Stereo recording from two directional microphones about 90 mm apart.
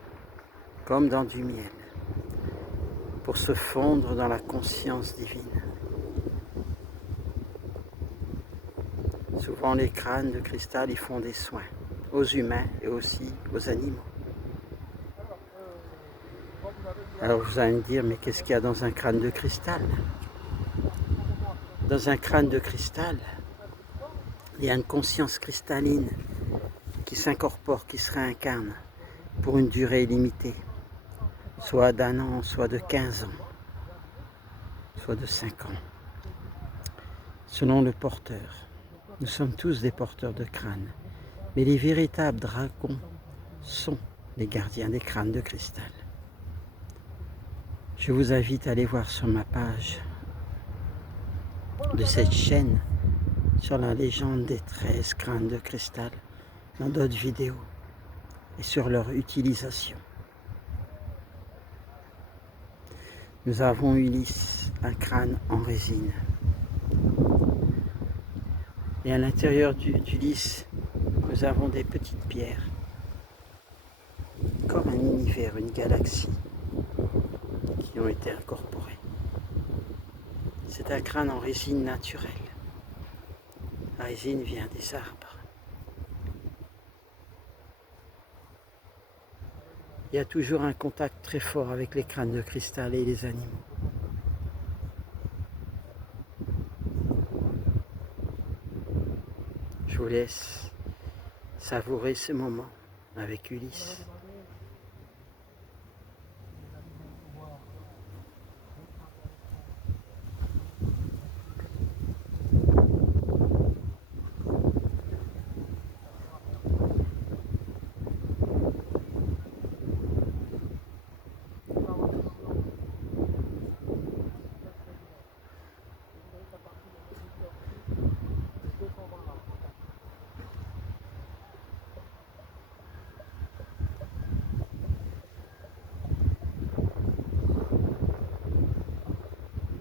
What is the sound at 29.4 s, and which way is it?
Speech, 35° right (ahead or behind).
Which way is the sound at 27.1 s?
25° right (ahead or behind).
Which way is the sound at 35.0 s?
40° right (ahead or behind).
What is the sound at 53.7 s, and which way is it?
Speech, 40° right (ahead or behind).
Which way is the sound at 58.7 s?
40° right (ahead or behind).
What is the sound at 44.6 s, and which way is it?
Speech, 35° right (ahead or behind).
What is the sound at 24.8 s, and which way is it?
Speech, 40° right (ahead or behind).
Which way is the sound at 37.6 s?
45° right (ahead or behind).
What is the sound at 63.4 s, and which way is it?
Speech, 30° right (ahead or behind).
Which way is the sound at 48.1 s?
40° right (ahead or behind).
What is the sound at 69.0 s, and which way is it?
Speech, 15° right (ahead or behind).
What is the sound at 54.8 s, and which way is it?
Speech, 35° right (ahead or behind).